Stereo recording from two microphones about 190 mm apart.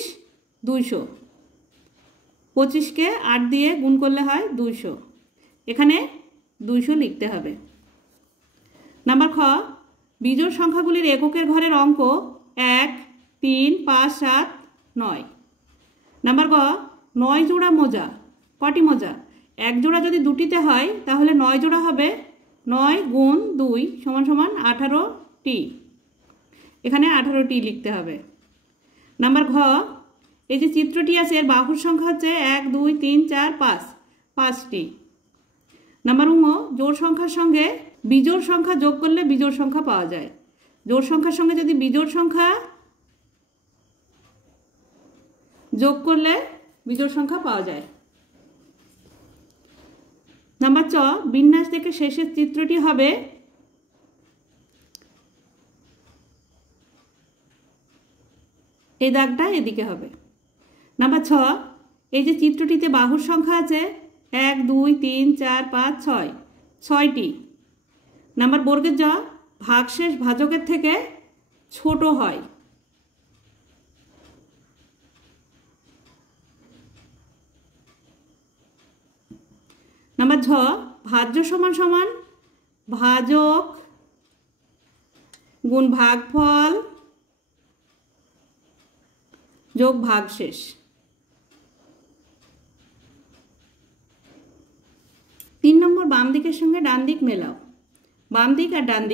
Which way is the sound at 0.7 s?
40° right (ahead or behind).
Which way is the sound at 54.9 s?
40° right (ahead or behind).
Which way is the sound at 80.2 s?
40° right (ahead or behind).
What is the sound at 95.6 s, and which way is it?
A woman's voice, 40° right (ahead or behind).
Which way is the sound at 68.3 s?
35° right (ahead or behind).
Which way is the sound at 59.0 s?
35° right (ahead or behind).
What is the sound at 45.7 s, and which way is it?
Speech, 35° right (ahead or behind).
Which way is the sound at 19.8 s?
40° right (ahead or behind).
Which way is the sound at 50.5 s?
40° right (ahead or behind).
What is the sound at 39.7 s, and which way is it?
A woman's voice, 40° right (ahead or behind).